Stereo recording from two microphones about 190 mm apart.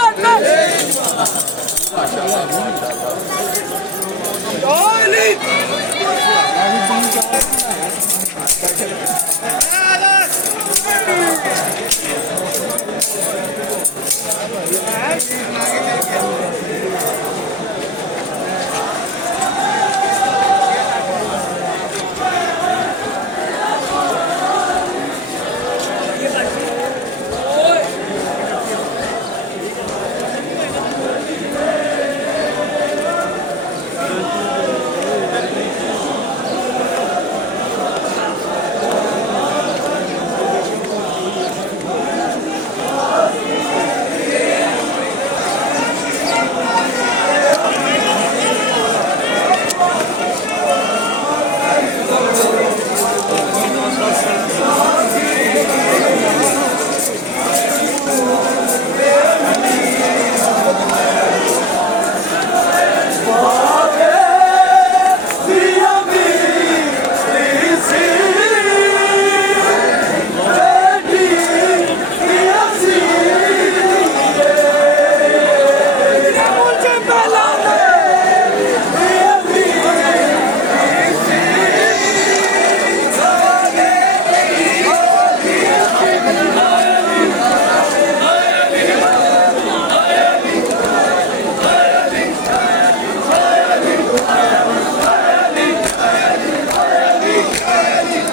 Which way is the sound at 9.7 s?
45° right (ahead or behind).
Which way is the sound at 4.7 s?
55° right (ahead or behind).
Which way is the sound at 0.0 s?
Centre (ahead or behind).